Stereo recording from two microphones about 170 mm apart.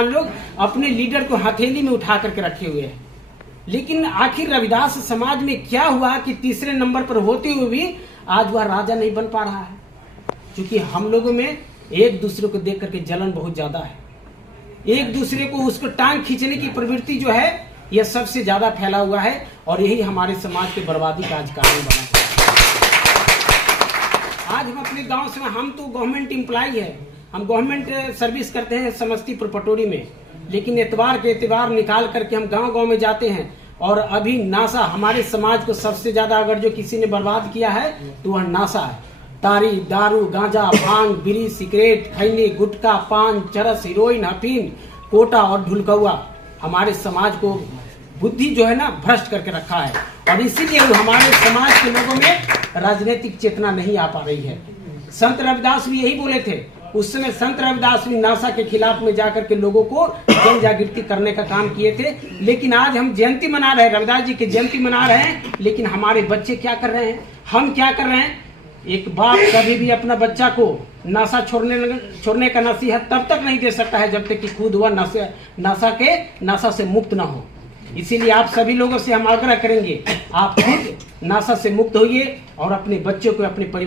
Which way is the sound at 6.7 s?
10° left (ahead or behind).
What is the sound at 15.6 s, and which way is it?
A woman's voice, 15° left (ahead or behind).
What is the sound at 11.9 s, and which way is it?
Speech, 15° left (ahead or behind).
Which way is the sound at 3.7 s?
10° left (ahead or behind).